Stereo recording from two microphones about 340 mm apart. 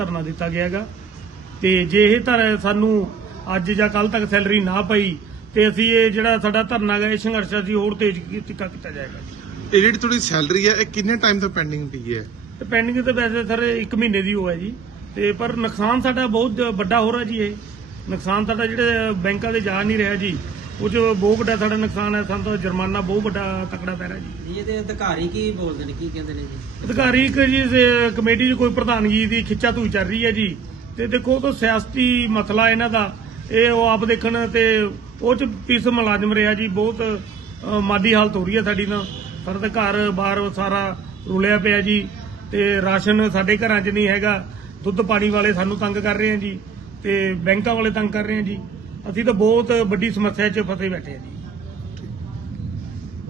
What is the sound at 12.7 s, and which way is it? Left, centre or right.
A man's voice, centre.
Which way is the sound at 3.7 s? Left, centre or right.
Centre.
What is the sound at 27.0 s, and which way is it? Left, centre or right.
A man's voice, centre.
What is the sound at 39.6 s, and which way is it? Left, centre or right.
A man's voice, centre.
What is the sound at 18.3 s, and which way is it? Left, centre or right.
A man's voice, centre.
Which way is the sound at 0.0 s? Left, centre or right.
Centre.